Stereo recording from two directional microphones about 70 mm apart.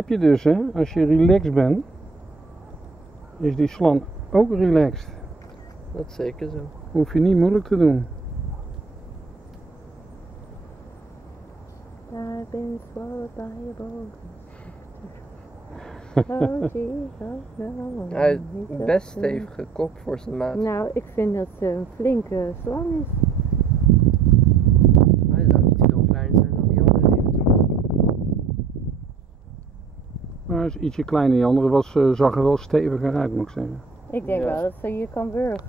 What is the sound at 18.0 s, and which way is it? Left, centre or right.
Speech, centre.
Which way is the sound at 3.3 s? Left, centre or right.
Centre.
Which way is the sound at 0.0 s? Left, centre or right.
Centre.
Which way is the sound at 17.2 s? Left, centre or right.
Left.